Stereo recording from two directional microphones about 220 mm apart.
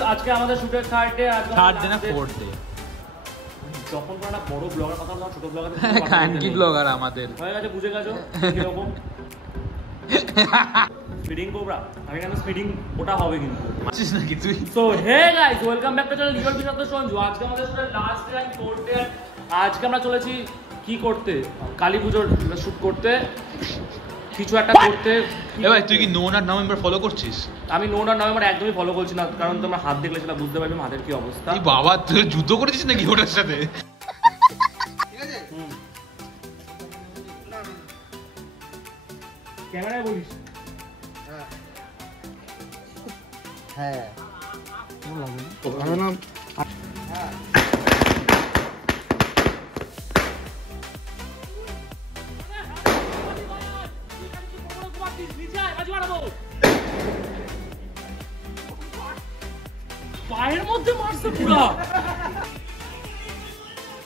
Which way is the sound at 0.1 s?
Centre (ahead or behind).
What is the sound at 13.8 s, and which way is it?
A man's voice, 15° right (ahead or behind).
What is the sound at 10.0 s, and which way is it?
A man's voice, 15° right (ahead or behind).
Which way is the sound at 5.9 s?
20° right (ahead or behind).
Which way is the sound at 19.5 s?
Centre (ahead or behind).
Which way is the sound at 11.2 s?
Centre (ahead or behind).